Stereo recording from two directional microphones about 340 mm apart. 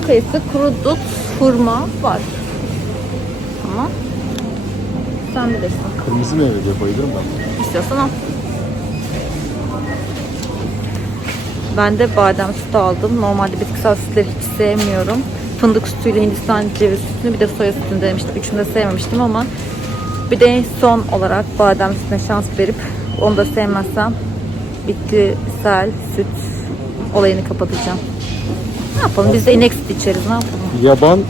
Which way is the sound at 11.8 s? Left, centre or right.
Centre.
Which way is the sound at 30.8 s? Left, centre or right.
Centre.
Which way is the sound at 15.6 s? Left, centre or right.
Centre.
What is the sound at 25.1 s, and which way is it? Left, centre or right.
Speech, centre.